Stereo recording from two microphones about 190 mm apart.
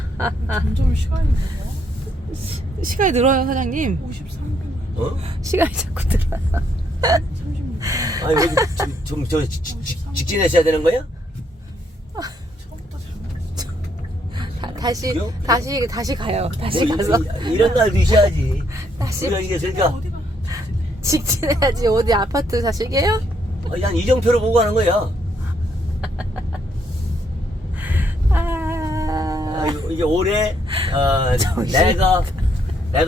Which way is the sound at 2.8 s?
45° right (ahead or behind).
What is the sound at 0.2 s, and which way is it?
Speech, 15° right (ahead or behind).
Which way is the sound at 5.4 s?
15° right (ahead or behind).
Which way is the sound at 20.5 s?
15° right (ahead or behind).